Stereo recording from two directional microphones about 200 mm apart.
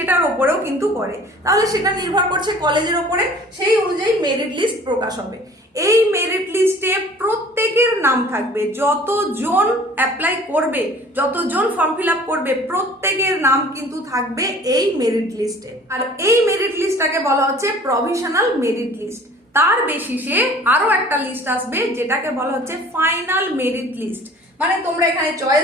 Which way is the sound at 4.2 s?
20° right (ahead or behind).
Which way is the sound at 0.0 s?
10° right (ahead or behind).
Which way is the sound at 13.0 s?
10° right (ahead or behind).